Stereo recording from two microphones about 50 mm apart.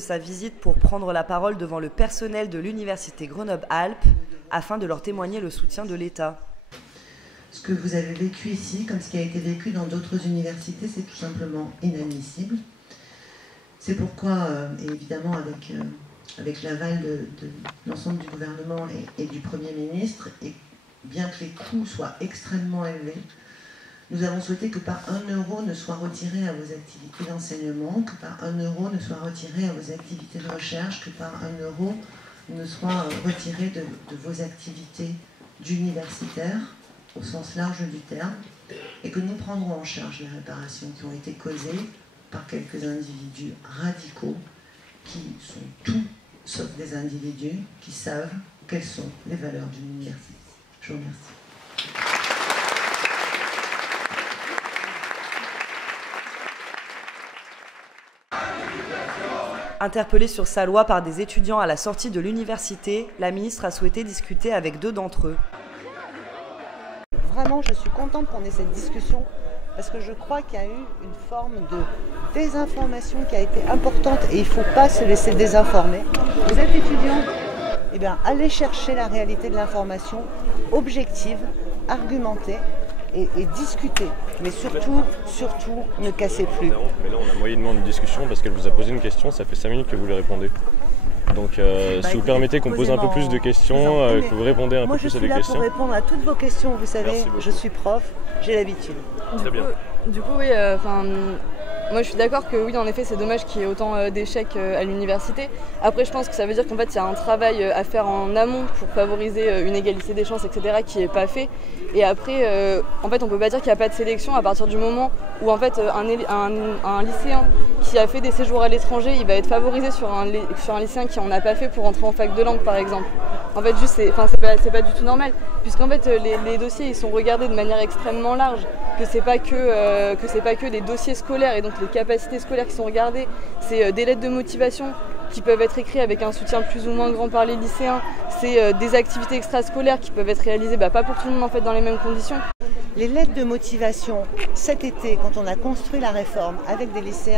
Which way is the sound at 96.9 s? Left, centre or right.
Centre.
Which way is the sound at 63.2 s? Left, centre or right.
Centre.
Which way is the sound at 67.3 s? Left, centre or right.
Centre.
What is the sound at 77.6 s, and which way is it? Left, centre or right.
Speech, centre.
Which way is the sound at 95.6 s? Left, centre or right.
Right.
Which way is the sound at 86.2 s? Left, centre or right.
Centre.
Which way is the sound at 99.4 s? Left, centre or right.
Left.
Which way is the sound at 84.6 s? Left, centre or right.
Centre.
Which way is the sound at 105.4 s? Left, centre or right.
Centre.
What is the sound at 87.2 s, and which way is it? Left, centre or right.
A man's voice, left.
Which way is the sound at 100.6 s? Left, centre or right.
Centre.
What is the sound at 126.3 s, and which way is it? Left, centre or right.
Speech, centre.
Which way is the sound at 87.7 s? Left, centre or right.
Centre.